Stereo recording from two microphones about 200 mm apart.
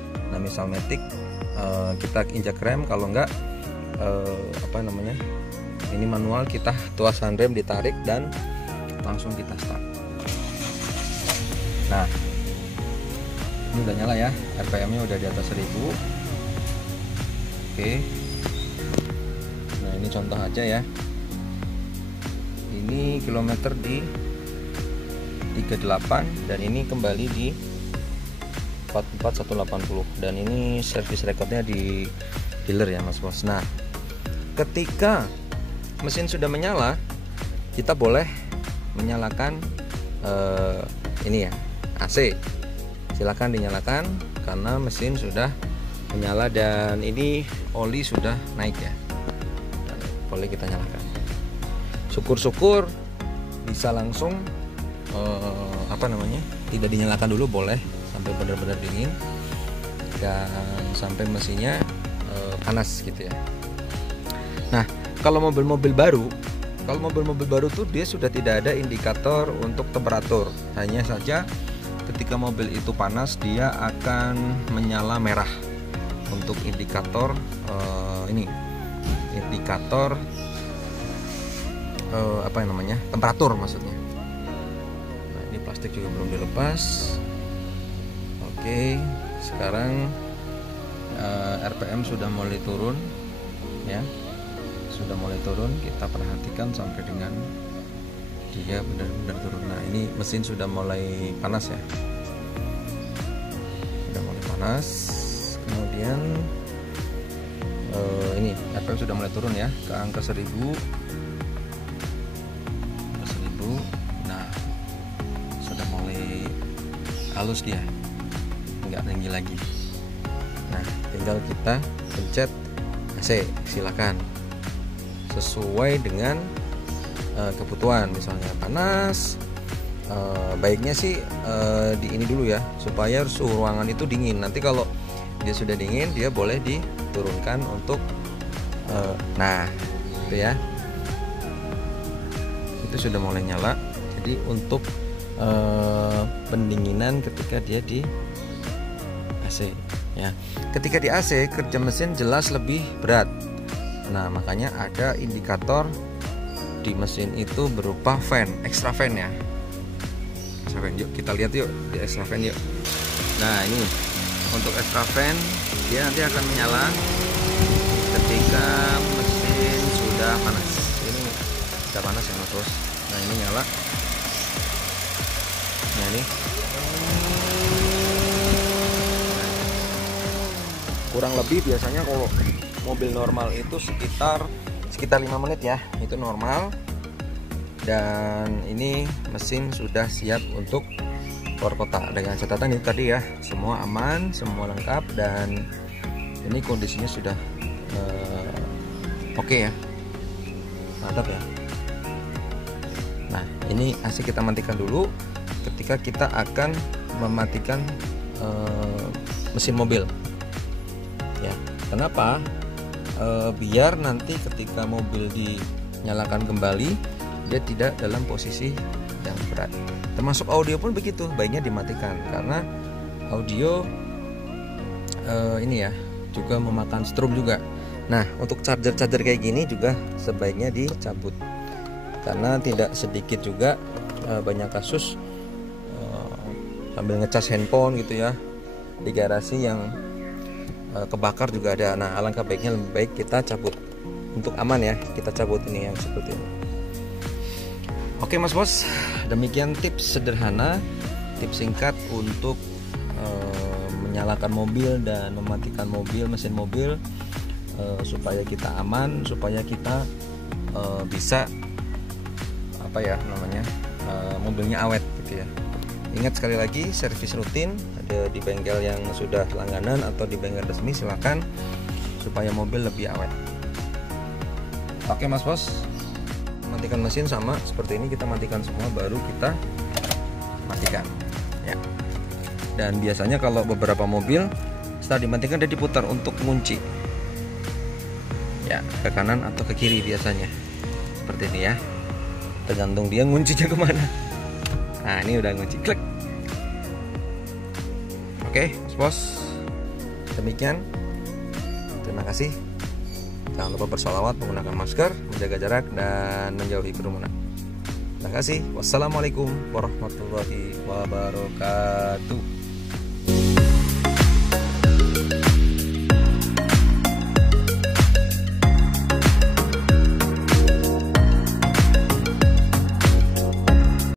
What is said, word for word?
Nah misal matic uh, kita injak rem, kalau enggak uh, apa namanya ini manual, kita tuasan rem ditarik dan langsung kita start. Nah ini udah nyala ya, R P M nya udah di atas seribu. Oke, nah ini contoh aja ya, ini kilometer di tiga puluh delapan dan ini kembali di empat puluh empat seratus delapan puluh, dan ini service recordnya di dealer ya mas bos. Nah ketika mesin sudah menyala, kita boleh menyalakan uh, ini ya A C, silakan dinyalakan karena mesin sudah menyala dan ini oli sudah naik ya, dan boleh kita nyalakan. Syukur-syukur bisa langsung uh, apa namanya tidak dinyalakan dulu, boleh sampai benar-benar dingin dan sampai mesinnya uh, panas gitu ya. Nah kalau mobil-mobil baru, kalau mobil-mobil baru tuh dia sudah tidak ada indikator untuk temperatur, hanya saja ketika mobil itu panas dia akan menyala merah untuk indikator uh, ini indikator uh, apa namanya temperatur maksudnya. Nah ini plastik juga belum dilepas. Oke, sekarang uh, R P M sudah mulai turun ya, sudah mulai turun. Kita perhatikan sampai dengan dia benar-benar turun. Nah ini mesin sudah mulai panas ya, sudah mulai panas. Kemudian uh, ini R P M sudah mulai turun ya ke angka seribu, seribu. Nah sudah mulai halus dia, nggak tinggi lagi. Nah tinggal kita pencet A C, silakan sesuai dengan uh, kebutuhan. Misalnya panas, uh, baiknya sih uh, di ini dulu ya, supaya suhu ruangan itu dingin. Nanti kalau dia sudah dingin, dia boleh diturunkan untuk uh, nah itu ya, itu sudah mulai nyala. Jadi untuk uh, pendinginan ketika dia di A C ya, ketika di A C kerja mesin jelas lebih berat. Nah makanya ada indikator di mesin itu berupa fan, extra fan ya, extra fan. Yuk kita lihat yuk di extra fan yuk. Nah ini untuk extra fan, dia nanti akan menyala ketika mesin sudah panas. Ini sudah panas ya mas bos. Nah ini nyala. Nah ini Kurang lebih biasanya kalau mobil normal itu sekitar sekitar lima menit ya, itu normal. Dan ini mesin sudah siap untuk keluar kota. Dengan catatan itu tadi ya, semua aman, semua lengkap, dan ini kondisinya sudah uh, oke okay ya, mantap ya. Nah ini A C kita matikan dulu ketika kita akan mematikan uh, mesin mobil ya. Kenapa? Uh, biar nanti ketika mobil dinyalakan kembali dia tidak dalam posisi yang berat. Termasuk audio pun begitu, baiknya dimatikan karena audio uh, ini ya juga memakan strum juga. Nah untuk charger-charger kayak gini juga sebaiknya dicabut karena tidak sedikit juga uh, banyak kasus uh, sambil ngecas handphone gitu ya di garasi yang uh, kebakar juga ada. Nah alangkah baiknya lebih baik kita cabut untuk aman ya, kita cabut ini yang seperti ini. Oke mas bos, demikian tips sederhana, tips singkat untuk uh, menyalakan mobil dan mematikan mobil, mesin mobil uh, supaya kita aman, supaya kita uh, bisa apa ya namanya uh, mobilnya awet gitu ya. Ingat sekali lagi, servis rutin ada di bengkel yang sudah langganan atau di bengkel resmi, silakan supaya mobil lebih awet. Oke mas bos, matikan mesin sama seperti ini, kita matikan semua baru kita matikan ya. Dan biasanya kalau beberapa mobil setelah dimatikan dia diputar untuk kunci ya, ke kanan atau ke kiri biasanya seperti ini ya, tergantung dia nguncinya kemana. Nah ini udah ngunci, klik. Oke bos, demikian, terima kasih. Jangan lupa bersolawat, menggunakan masker, menjaga jarak, dan menjauhi kerumunan. Terima kasih. Wassalamualaikum warahmatullahi wabarakatuh.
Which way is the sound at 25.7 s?
5° left (ahead or behind).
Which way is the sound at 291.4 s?
5° right (ahead or behind).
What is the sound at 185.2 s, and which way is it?
Speech, centre (ahead or behind).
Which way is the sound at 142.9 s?
20° left (ahead or behind).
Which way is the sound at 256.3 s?
30° left (ahead or behind).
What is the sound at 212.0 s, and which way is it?
Speech, 40° left (ahead or behind).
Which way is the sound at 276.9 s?
5° right (ahead or behind).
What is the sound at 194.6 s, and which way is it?
Speech, 15° left (ahead or behind).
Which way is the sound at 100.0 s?
10° left (ahead or behind).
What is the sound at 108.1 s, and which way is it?
Speech, centre (ahead or behind).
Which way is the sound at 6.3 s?
10° right (ahead or behind).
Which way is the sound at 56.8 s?
35° right (ahead or behind).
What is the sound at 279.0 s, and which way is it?
Speech, 10° right (ahead or behind).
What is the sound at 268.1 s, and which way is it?
Speech, centre (ahead or behind).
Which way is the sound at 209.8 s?
25° left (ahead or behind).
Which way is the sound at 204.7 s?
Centre (ahead or behind).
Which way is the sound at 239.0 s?
20° left (ahead or behind).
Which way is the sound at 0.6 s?
5° right (ahead or behind).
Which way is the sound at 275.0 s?
10° left (ahead or behind).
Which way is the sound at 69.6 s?
Centre (ahead or behind).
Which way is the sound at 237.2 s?
20° left (ahead or behind).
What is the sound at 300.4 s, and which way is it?
Speech, 15° left (ahead or behind).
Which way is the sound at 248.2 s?
5° left (ahead or behind).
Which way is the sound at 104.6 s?
10° left (ahead or behind).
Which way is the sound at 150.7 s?
15° left (ahead or behind).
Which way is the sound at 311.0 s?
Centre (ahead or behind).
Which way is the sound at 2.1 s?
5° right (ahead or behind).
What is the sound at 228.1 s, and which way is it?
Speech, 15° left (ahead or behind).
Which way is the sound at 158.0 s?
10° left (ahead or behind).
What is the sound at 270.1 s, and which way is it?
Speech, 15° left (ahead or behind).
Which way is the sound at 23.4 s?
5° left (ahead or behind).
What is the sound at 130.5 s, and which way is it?
Speech, 10° left (ahead or behind).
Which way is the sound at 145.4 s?
30° left (ahead or behind).